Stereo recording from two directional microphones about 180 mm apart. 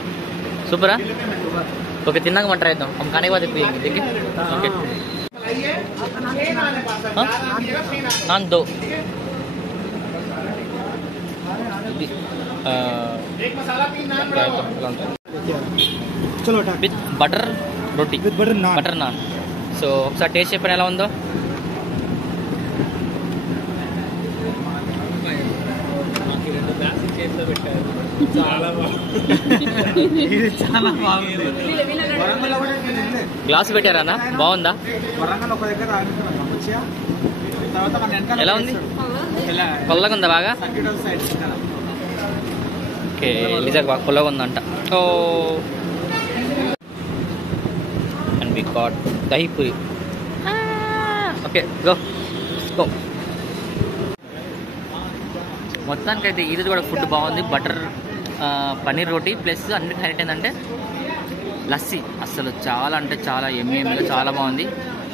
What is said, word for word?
super okay तिना मटर एकदम हम खाने के बाद पियेंगे ठीक है ओके नान दो चलो with butter roti with butter naan butter नान सो ఒకసారి టేస్ట్ చెప్పండి ఎలా ఉందో చాలా బాగుంది గ్లాస్ పెట్టారా బాగుందా ఎలా ఉంది కొల్లగా ఉందా బాగా ఓకే లిజర్ బాగా కొల్లగా ఉందంట ఓ and we got dahi puri okay go go మొత్తానికి అయితే ఈరోజు కూడా ఫుడ్ బాగుంది బటర్ పన్నీర్ రోటీ ప్లస్ అన్నిటికీ హైలైట్ ఏంటంటే లస్సీ అసలు చాలా అంటే చాలా ఎమ్మె ఎమ్మెగా చాలా బాగుంది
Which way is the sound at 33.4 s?
30° left (ahead or behind).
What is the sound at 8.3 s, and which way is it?
Speech, centre (ahead or behind).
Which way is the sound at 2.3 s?
20° left (ahead or behind).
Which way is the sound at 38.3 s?
Centre (ahead or behind).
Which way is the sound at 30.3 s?
70° left (ahead or behind).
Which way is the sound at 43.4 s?
5° left (ahead or behind).